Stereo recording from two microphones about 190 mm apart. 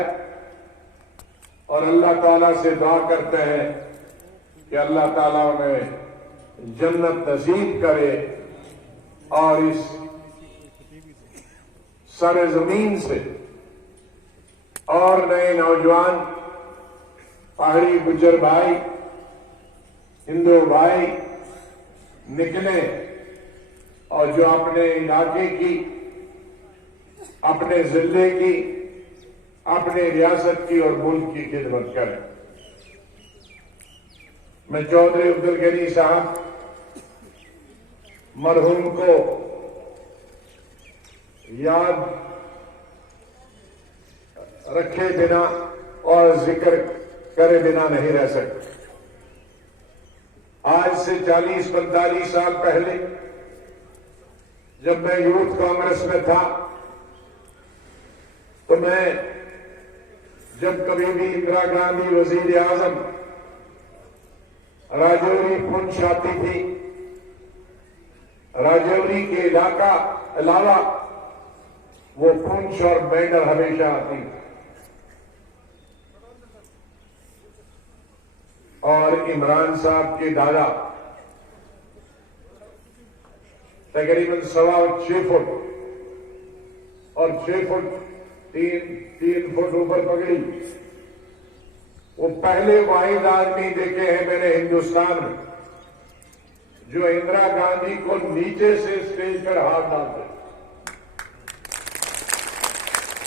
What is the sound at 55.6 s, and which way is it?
A man's voice, 55° left (ahead or behind).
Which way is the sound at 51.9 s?
45° left (ahead or behind).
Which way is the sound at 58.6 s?
55° left (ahead or behind).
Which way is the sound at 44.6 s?
50° left (ahead or behind).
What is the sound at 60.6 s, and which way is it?
A man's voice, 50° left (ahead or behind).